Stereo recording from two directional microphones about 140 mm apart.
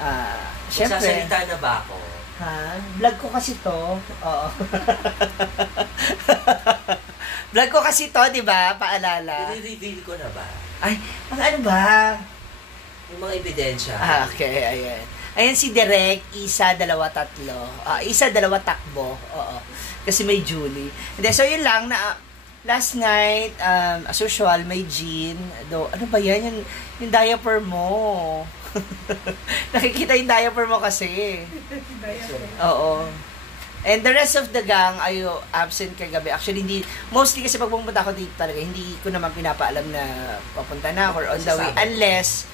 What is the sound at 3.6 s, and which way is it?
Speech, 5° left (ahead or behind).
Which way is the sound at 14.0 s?
15° left (ahead or behind).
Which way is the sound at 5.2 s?
25° left (ahead or behind).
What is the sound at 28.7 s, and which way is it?
A woman's voice, 15° left (ahead or behind).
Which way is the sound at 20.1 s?
10° left (ahead or behind).